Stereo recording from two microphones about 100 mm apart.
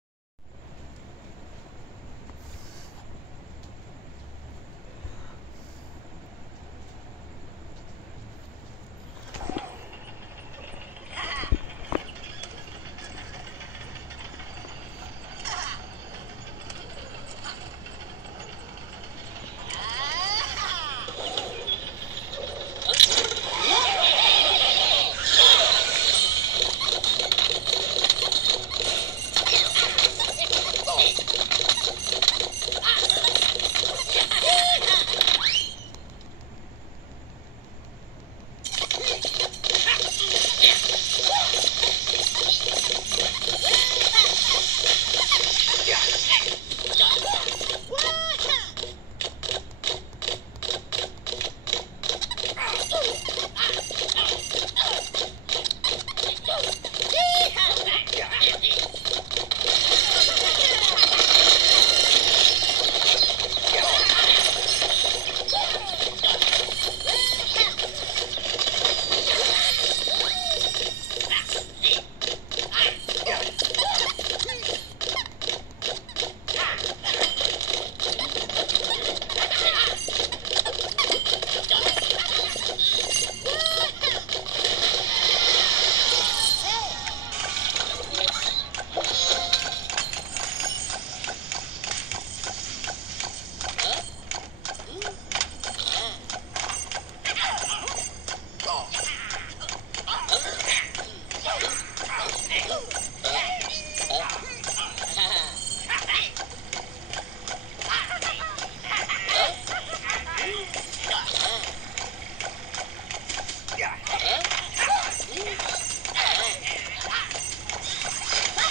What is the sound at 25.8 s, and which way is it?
Music, 20° right (ahead or behind).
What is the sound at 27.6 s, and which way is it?
Sewing machine, 30° left (ahead or behind).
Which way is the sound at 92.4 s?
10° right (ahead or behind).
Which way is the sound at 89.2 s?
35° left (ahead or behind).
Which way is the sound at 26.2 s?
35° left (ahead or behind).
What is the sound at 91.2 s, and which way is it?
Tick-tock, 10° right (ahead or behind).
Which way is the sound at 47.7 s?
30° left (ahead or behind).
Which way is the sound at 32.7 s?
30° left (ahead or behind).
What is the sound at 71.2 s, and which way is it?
Ratchet, 25° left (ahead or behind).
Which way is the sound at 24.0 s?
35° left (ahead or behind).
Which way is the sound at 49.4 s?
25° left (ahead or behind).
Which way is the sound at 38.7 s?
30° left (ahead or behind).